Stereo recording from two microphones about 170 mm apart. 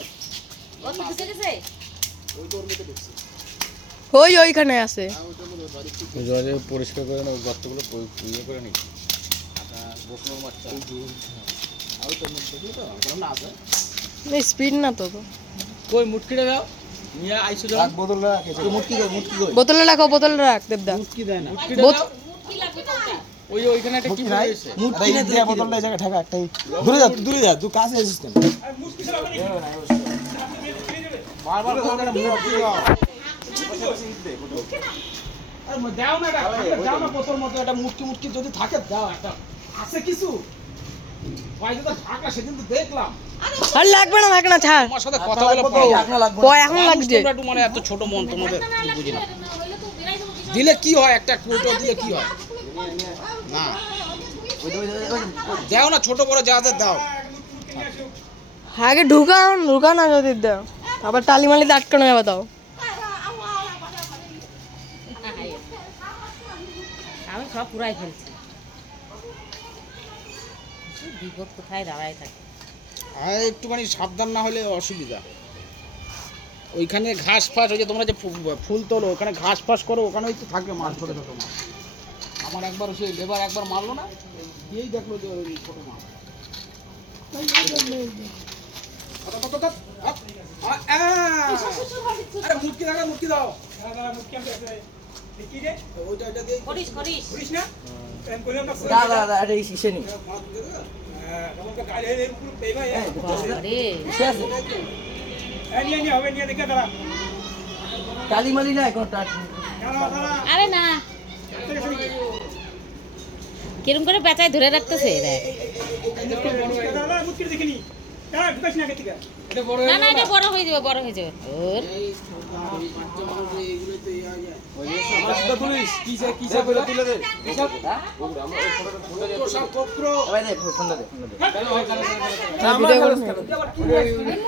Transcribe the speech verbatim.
ও কি ঢুকে গেছে ওই তোর মধ্যে ঢুকছে ওই ওইখানে আছে জলে পরিষ্কার করে না গর্তগুলো ইয়ে করে নি আটা বসনো মাছটা ওই যে আর তোর মধ্যে তো কেমন আছে এই স্পিড না তো কই মুটকিটা দাও নিয়ে আইছো যাও এক বোতল রাখ এই মুটকি দাও মুটকি কই বোতলে রাখো বোতলে রাখ দেবদা মুটকি দেয় না মুটকি দাও মুটকি লাগবে কোনটা ওই ওইখানে একটা কি হয়েছে মুটকি না দিয়া বোতলটা এই জায়গায় ঢাকা একটাই দূরে যা দূরে যা তুই কাছে এসেছিস কেন আর মুটকি ছাড়া পানি বারবার করে মুটকি দাও আর দাও না দাও না বোতল মতো একটা মুটকি মুটকি যদি থাকে দাও একটা আছে কিছু ভাই তো ঢাকা সেদিন তো দেখলাম আর লাগবে না লাগবে না ছাড় আমার সাথে কথা বলে কই এখন লাগছে তোমরা একটু মানে এত ছোট মন তোমাদের বুঝি না দিলে কি হয় একটা কোটো দিলে কি হয় না দাও না ছোট বড় যা যা দাও আগে ঢুকাও ঢুকা না যদি দাও আবার তালিমালি আটকানো যাবে দাও আমি সব পুরাই ফেলছি বিপদ কোথায় দাঁড়ায় থাকে আর একটুখানি সাবধান না হলে অসুবিধা ওইখানে ঘাস ফাস ওই যে তোমরা যে ফুল তোলো ওখানে ঘাস ফাস করো ওখানেই তো থাকবে মাছ ছোটো ছোটো মাছ আমার একবার সেই লেবার একবার মারলো না দিয়েই দেখলো যে ওই ছোটো মাছ আরে মুটকি দাও মুটকি দাও মুটকি কি রে ওইটা ওইটা দিয়ে করিস করিস করিস না এম কইলাম না দাদা দাদা আরে শিশে নি হ্যাঁ তোমাকে গাড়ি এই পুরো পেইবা আরে শিশে আছে এই নিয়ে নিয়ে হবে নিয়ে দেখে দাঁড়া কালিমালি না কোনটা আরে না কিরম করে বেচায় ধরে রাখতেছে রে দাদা মুটকি দেখিনি দাঁড়া ঢুকাস না কেতিকা এটা বড় না না এটা বড় হয়ে যাবে বড় হয়ে যাবে ওর বাচ্চা মানুষ এগুলো তো ইয়া যায় ওই সব পুলিশ কিসে কিসে করে তুলে দে সব আমরা ওই ফটোটা তুলে দে সব কোকরো ভাই দে ফোনটা দে ফোনটা দে ভিডিও করে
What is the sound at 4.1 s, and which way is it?
Speech, 10° left (ahead or behind).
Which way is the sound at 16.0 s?
75° left (ahead or behind).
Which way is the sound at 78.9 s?
45° left (ahead or behind).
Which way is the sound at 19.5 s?
15° left (ahead or behind).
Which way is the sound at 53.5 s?
60° left (ahead or behind).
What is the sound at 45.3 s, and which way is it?
A man's voice, 40° left (ahead or behind).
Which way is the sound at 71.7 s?
25° left (ahead or behind).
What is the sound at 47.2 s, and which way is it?
Speech, 40° left (ahead or behind).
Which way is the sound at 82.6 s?
30° left (ahead or behind).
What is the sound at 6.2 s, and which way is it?
Speech, 70° left (ahead or behind).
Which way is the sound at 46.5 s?
15° left (ahead or behind).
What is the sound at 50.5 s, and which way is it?
Speech, 70° left (ahead or behind).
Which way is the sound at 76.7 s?
75° left (ahead or behind).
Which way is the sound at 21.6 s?
65° left (ahead or behind).